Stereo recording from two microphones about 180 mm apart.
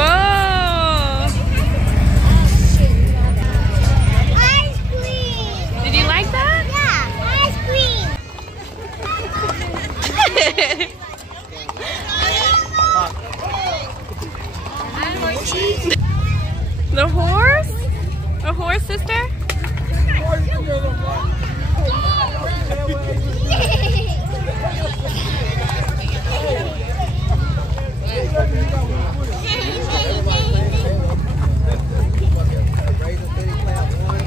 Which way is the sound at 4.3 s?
40° right (ahead or behind).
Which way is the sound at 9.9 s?
5° left (ahead or behind).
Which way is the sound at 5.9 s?
10° right (ahead or behind).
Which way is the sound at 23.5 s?
45° left (ahead or behind).